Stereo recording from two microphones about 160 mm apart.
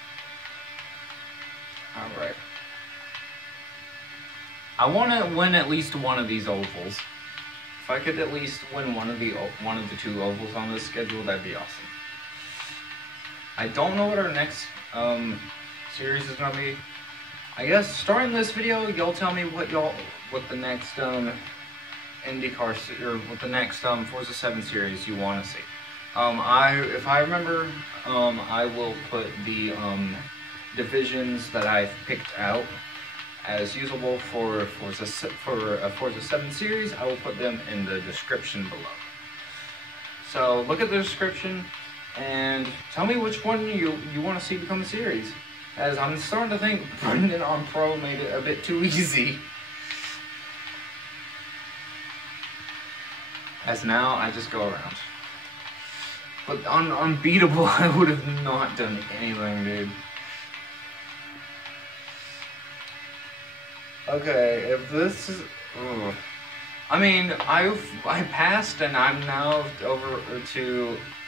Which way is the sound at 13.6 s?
10° right (ahead or behind).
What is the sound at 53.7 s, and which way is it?
A man's voice, 20° right (ahead or behind).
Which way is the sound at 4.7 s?
25° right (ahead or behind).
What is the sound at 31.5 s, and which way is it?
Speech, 15° right (ahead or behind).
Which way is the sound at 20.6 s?
15° right (ahead or behind).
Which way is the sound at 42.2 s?
20° right (ahead or behind).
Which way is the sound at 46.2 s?
20° right (ahead or behind).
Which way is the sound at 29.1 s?
20° right (ahead or behind).